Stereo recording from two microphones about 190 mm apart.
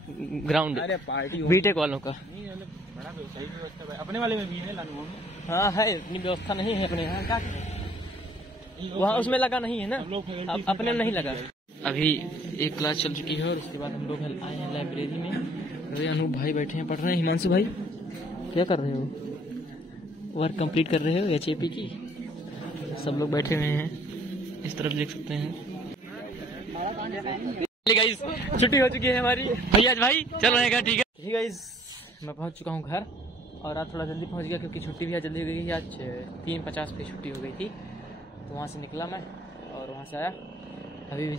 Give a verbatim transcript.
Ground party BTech वालों का नहीं, बड़ा सही व्यवस्था अपने वाले में भी है लानू में। हाँ है, इतनी व्यवस्था नहीं है अपने यहाँ, वहाँ उसमें लगा नहीं है ना, अपने में नहीं लगा। अभी एक क्लास चल चुकी है और इसके बाद हम लोग आए हैं लाइब्रेरी में। अरे अनूप भाई बैठे हैं, पढ़ रहे हैं। हिमांशु भाई क्या कर रहे हो? वर्क कंप्लीट कर रहे हो एच ए पी की? सब लोग बैठे हुए हैं, इस तरफ देख सकते हैं। गाइस छुट्टी हो चुकी है हमारी, भैया भाई चल रहेगा, ठीक है। ठीक है गाइस, मैं पहुंच चुका हूं घर और आज थोड़ा जल्दी पहुंच गया क्योंकि छुट्टी भी आज जल्दी हो गई थी। आज तीन पचास पे छुट्टी हो गई थी, तो वहां से निकला मैं और वहां से आया। अभी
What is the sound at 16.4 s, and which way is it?
Speech, 40° left (ahead or behind).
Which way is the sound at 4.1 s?
15° right (ahead or behind).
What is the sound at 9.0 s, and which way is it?
A man's voice, 10° left (ahead or behind).